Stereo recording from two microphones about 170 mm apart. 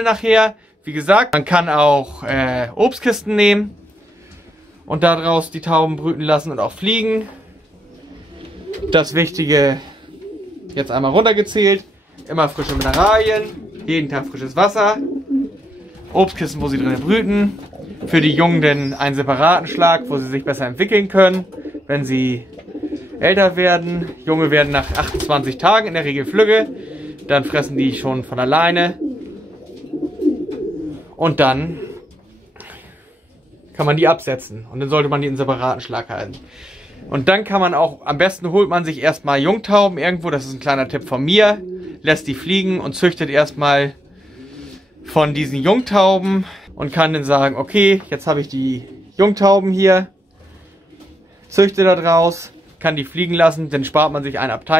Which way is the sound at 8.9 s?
20° right (ahead or behind).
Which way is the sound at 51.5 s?
15° right (ahead or behind).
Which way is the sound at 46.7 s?
10° right (ahead or behind).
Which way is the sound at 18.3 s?
5° right (ahead or behind).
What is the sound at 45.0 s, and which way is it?
Speech, centre (ahead or behind).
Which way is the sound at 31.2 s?
10° right (ahead or behind).